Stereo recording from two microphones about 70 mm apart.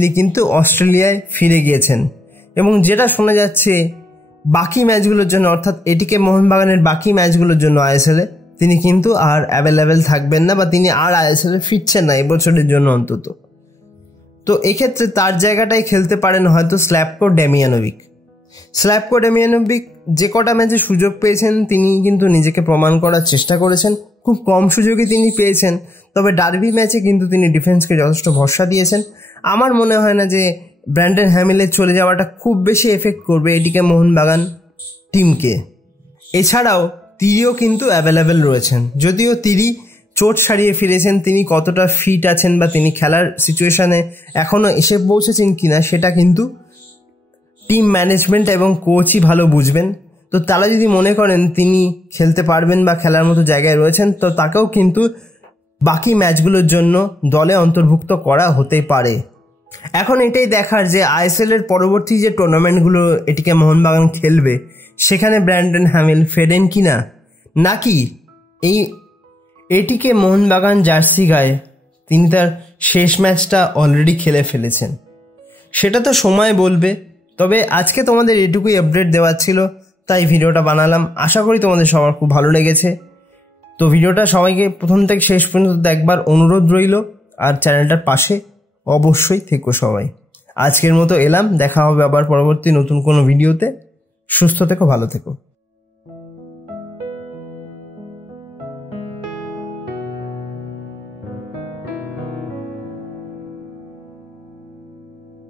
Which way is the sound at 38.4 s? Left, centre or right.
Left.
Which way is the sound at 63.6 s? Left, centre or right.
Left.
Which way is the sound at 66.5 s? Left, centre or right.
Left.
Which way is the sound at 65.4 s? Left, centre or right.
Left.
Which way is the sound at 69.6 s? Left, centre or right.
Left.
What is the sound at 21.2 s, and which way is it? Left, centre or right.
Speech, left.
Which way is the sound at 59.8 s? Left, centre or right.
Left.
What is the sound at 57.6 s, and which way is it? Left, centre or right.
Speech, left.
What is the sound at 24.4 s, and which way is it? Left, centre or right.
Speech, left.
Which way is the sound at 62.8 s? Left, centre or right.
Left.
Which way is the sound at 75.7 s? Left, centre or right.
Centre.